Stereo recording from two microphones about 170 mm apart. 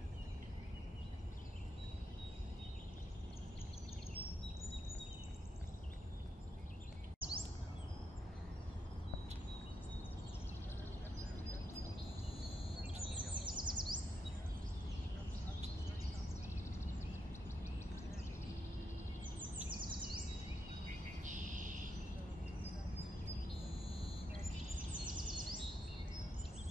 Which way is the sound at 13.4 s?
25° right (ahead or behind).